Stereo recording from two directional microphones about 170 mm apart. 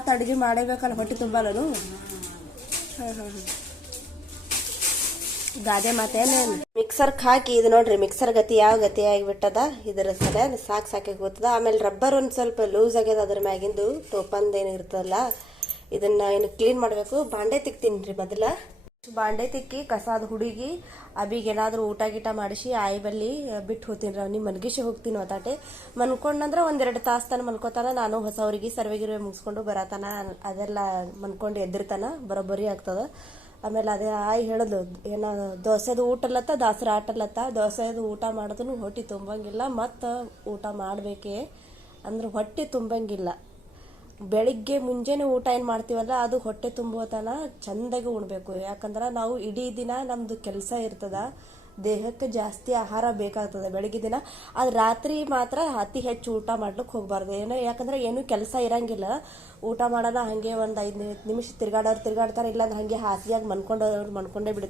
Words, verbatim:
ಅಡುಗೆ ಮಾಡಬೇಕಲ್ಲ ಹೊಟ್ಟೆ ತುಂಬಾನು. ಹಾಂ ಹಾಂ ಹಾಂ ಗಾದೆ ಮಾತೇನೇನು ಮಿಕ್ಸರ್ಗೆ ಹಾಕಿ ಇದು ನೋಡ್ರಿ ಮಿಕ್ಸರ್ ಗತಿ ಯಾವ ಗತಿ ಆಗಿಬಿಟ್ಟದ. ಇದರ ಸಲ ಸಾಕು ಸಾಕಾಗಿ ಹೋಗ್ತದ. ಆಮೇಲೆ ರಬ್ಬರ್ ಒಂದು ಸ್ವಲ್ಪ ಲೂಸ್ ಆಗ್ಯದ ಅದ್ರ ಮ್ಯಾಗಿಂದು ಟೋಪಂದು ಏನು ಇರ್ತದಲ್ಲ ಇದನ್ನ ಏನು ಕ್ಲೀನ್ ಮಾಡಬೇಕು. ಬಾಂಡೆ ತಿಕ್ತೀನಿ ರೀ ಮೊದಲ. ಬಾಂಡೆ ತಿಕ್ಕಿ ಕಸಾದ ಹುಡುಗಿ ಅಬಿಗೆ ಏನಾದರೂ ಊಟ ಗೀಟ ಮಾಡಿಸಿ ಆಯಿ ಬಲ್ಲಿ ಬಿಟ್ಟು ಹೋಗ್ತೀನಿ ರೀ. ಅವ್ನಿಗೆ ಮನ್ಗಿಸಿ ಹೋಗ್ತೀನಿ ಒತ್ತಾಟೆ ಮನ್ಕೊಂಡ್ನಂದ್ರೆ ಒಂದೆರಡು ತಾಸು ತಾನ ಮನ್ಕೋತಾನ. ನಾನು ಹೊಸವ್ರಿಗೆ ಸರ್ವೆಗಿರ್ವೆ ಮುಗಿಸ್ಕೊಂಡು ಬರತಾನ ಅದೆಲ್ಲ ಮನ್ಕೊಂಡು ಎದ್ದಿರ್ತಾನ ಬರೋಬ್ಬರಿ ಆಗ್ತದ. ಆಮೇಲೆ ಅದೇ ಆಯಿ ಹೇಳಿದ್ಲು ಏನ ದೋಸೆದು ಊಟ ಅಲ್ಲತ್ತ ದಾಸರ ಆಟಲ್ಲತ್ತ ದೋಸೆದು ಊಟ ಮಾಡೋದನ್ನು ಹೊಟ್ಟೆ ತುಂಬಂಗಿಲ್ಲ ಮತ್ತು ಊಟ ಮಾಡಬೇಕೇ ಅಂದ್ರೆ ಹೊಟ್ಟೆ ತುಂಬಂಗಿಲ್ಲ. ಬೆಳಿಗ್ಗೆ ಮುಂಜಾನೆ ಊಟ ಏನು ಮಾಡ್ತೀವಲ್ಲ ಅದು ಹೊಟ್ಟೆ ತುಂಬುವತನ ಚಂದಾಗಿ ಉಣ್ಬೇಕು. ಯಾಕಂದ್ರೆ ನಾವು ಇಡೀ ದಿನ ನಮ್ದು ಕೆಲಸ ಇರ್ತದ, ದೇಹಕ್ಕೆ ಜಾಸ್ತಿ ಆಹಾರ ಬೇಕಾಗ್ತದೆ ಬೆಳಿಗ್ಗೆ ದಿನ. ಅದು ರಾತ್ರಿ ಮಾತ್ರ ಅತಿ ಹೆಚ್ಚು ಊಟ ಮಾಡ್ಲಿಕ್ಕೆ ಹೋಗ್ಬಾರ್ದು. ಏನೋ ಯಾಕಂದ್ರೆ ಏನು ಕೆಲಸ ಇರಂಗಿಲ್ಲ. ಊಟ ಮಾಡೋಣ ಹಾಗೆ ಒಂದು ಐದು ನಿಮಿಷ ತಿರ್ಗಾಡೋರು ತಿರ್ಗಾಡ್ತಾರೆ, ಇಲ್ಲಾಂದ್ರೆ ಹಾಗೆ ಹಾಸಿಯಾಗಿ ಮನ್ಕೊಂಡವ್ರು ಮನ್ಕೊಂಡೇ ಬಿಡ್ತಾರೆ.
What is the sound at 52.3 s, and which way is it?
A woman's voice, 20° right (ahead or behind).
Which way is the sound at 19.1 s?
5° right (ahead or behind).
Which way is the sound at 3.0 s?
10° left (ahead or behind).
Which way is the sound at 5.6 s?
15° left (ahead or behind).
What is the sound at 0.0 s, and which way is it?
A woman's voice, 20° left (ahead or behind).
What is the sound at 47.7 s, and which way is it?
A woman's voice, 20° right (ahead or behind).